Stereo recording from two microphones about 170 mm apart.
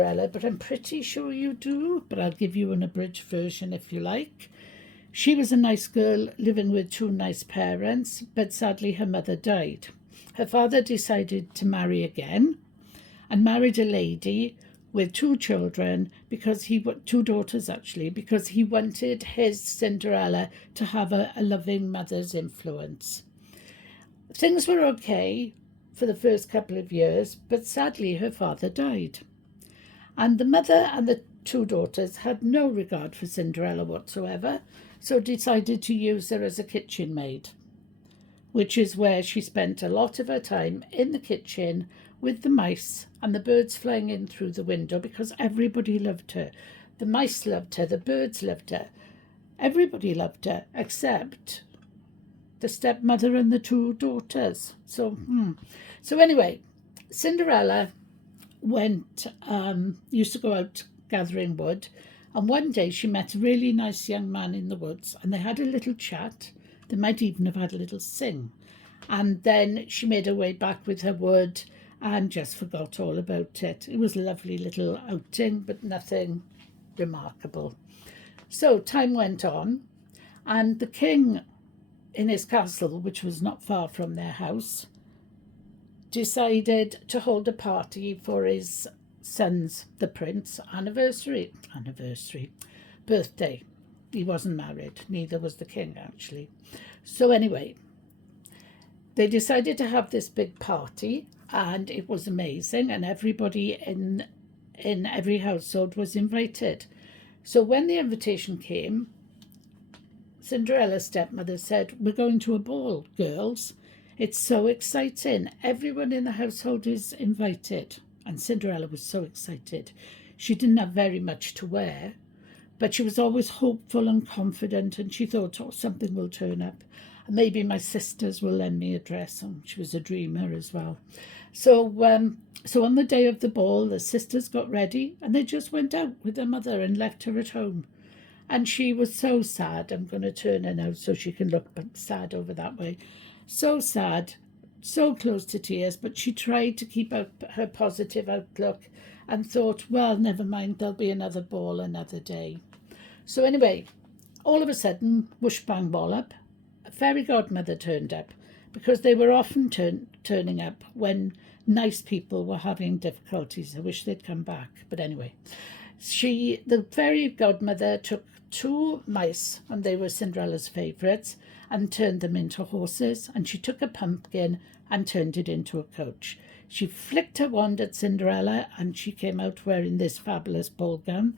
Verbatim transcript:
But I'm pretty sure you do, but I'll give you an abridged version if you like. She was a nice girl living with two nice parents, but sadly her mother died. Her father decided to marry again and married a lady with two children, because he two daughters actually, because he wanted his Cinderella to have a, a loving mother's influence. Things were okay for the first couple of years, but sadly her father died. And the mother and the two daughters had no regard for Cinderella whatsoever, so decided to use her as a kitchen maid, which is where she spent a lot of her time in the kitchen with the mice and the birds flying in through the window, because everybody loved her. The mice loved her, the birds loved her, everybody loved her, except the stepmother and the two daughters. So, hmm. so anyway, Cinderella went, um, used to go out gathering wood, and one day she met a really nice young man in the woods, and they had a little chat. They might even have had a little sing. And then she made her way back with her wood and just forgot all about it. It was a lovely little outing, but nothing remarkable. So time went on, and the king in his castle, which was not far from their house, decided to hold a party for his son's, the prince, anniversary, anniversary, birthday. He wasn't married, neither was the king actually. So anyway, they decided to have this big party, and it was amazing, and everybody in in every household was invited. So when the invitation came, Cinderella's stepmother said, "We're going to a ball, girls. It's so exciting. Everyone in the household is invited." And Cinderella was so excited. She didn't have very much to wear, but she was always hopeful and confident, and she thought, oh, something will turn up. Maybe my sisters will lend me a dress. And she was a dreamer as well. So um, so on the day of the ball, the sisters got ready, and they just went out with their mother and left her at home. And she was so sad. I'm going to turn her now so she can look sad over that way. So sad, so close to tears, but she tried to keep up her positive outlook and thought, well, never mind, there'll be another ball another day. So anyway, all of a sudden, whoosh bang wallop, a fairy godmother turned up, because they were often turn, turning up when nice people were having difficulties. I wish they'd come back. But anyway, she, the fairy godmother took two mice, and they were Cinderella's favourites, and turned them into horses, and she took a pumpkin and turned it into a coach. She flicked her wand at Cinderella, and she came out wearing this fabulous ball gown,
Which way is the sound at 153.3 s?
55° left (ahead or behind).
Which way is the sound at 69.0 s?
45° left (ahead or behind).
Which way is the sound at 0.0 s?
55° left (ahead or behind).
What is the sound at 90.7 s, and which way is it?
Speech, 55° left (ahead or behind).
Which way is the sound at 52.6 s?
55° left (ahead or behind).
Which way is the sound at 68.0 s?
40° left (ahead or behind).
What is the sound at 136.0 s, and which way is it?
Speech, 40° left (ahead or behind).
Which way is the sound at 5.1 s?
50° left (ahead or behind).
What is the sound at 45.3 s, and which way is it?
Speech, 50° left (ahead or behind).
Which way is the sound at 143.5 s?
35° left (ahead or behind).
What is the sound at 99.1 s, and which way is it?
Speech, 50° left (ahead or behind).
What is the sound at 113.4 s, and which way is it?
Speech, 35° left (ahead or behind).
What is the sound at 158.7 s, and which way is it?
Speech, 55° left (ahead or behind).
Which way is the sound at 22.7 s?
30° left (ahead or behind).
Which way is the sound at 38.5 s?
45° left (ahead or behind).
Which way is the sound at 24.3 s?
55° left (ahead or behind).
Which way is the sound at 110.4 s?
55° left (ahead or behind).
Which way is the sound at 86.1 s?
30° left (ahead or behind).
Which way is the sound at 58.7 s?
40° left (ahead or behind).